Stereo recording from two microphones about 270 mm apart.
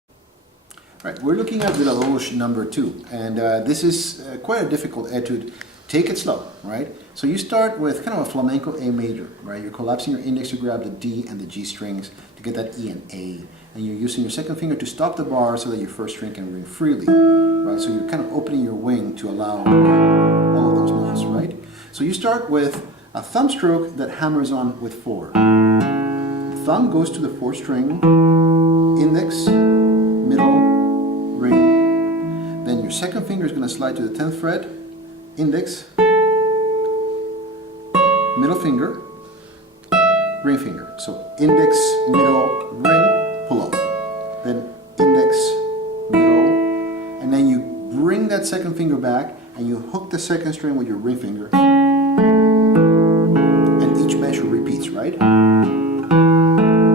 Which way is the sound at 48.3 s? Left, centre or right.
Centre.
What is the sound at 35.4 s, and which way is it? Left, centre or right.
Guitar, centre.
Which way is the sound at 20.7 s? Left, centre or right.
Centre.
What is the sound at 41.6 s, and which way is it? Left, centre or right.
Speech, centre.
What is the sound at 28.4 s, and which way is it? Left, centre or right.
Music, centre.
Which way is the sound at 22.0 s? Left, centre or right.
Centre.